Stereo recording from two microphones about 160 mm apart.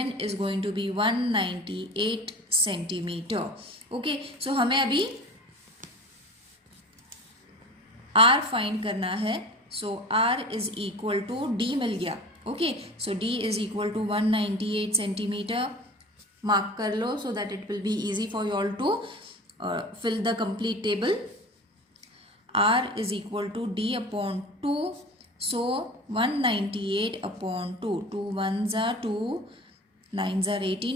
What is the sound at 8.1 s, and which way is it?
A woman's voice, 35° right (ahead or behind).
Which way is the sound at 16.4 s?
25° right (ahead or behind).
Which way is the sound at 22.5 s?
35° right (ahead or behind).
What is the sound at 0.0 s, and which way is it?
A woman's voice, 40° right (ahead or behind).